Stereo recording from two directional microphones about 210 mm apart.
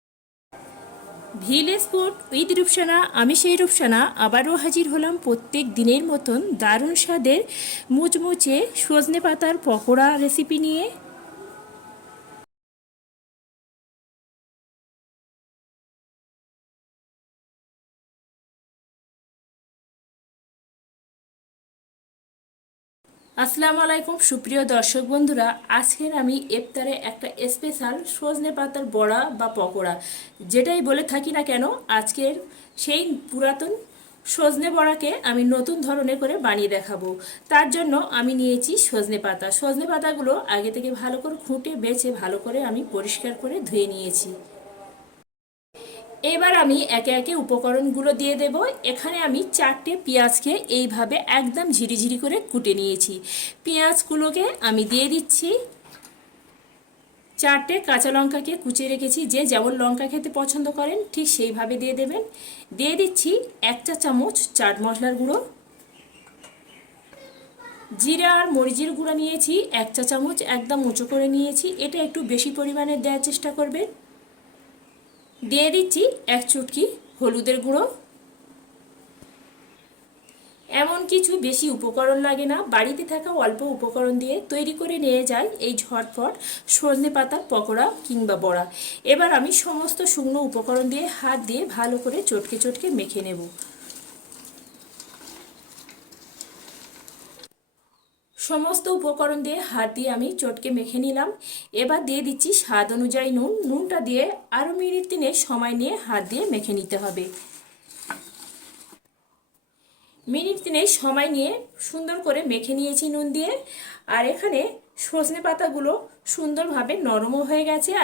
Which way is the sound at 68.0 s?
55° left (ahead or behind).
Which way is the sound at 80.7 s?
50° left (ahead or behind).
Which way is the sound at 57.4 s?
55° left (ahead or behind).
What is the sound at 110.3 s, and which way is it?
A woman's voice, 50° left (ahead or behind).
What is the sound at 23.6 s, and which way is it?
A woman's voice, 55° left (ahead or behind).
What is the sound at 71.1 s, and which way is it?
Speech, 55° left (ahead or behind).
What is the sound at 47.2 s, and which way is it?
A woman's voice, 55° left (ahead or behind).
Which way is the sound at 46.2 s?
55° left (ahead or behind).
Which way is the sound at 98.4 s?
50° left (ahead or behind).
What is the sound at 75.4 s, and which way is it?
Speech, 55° left (ahead or behind).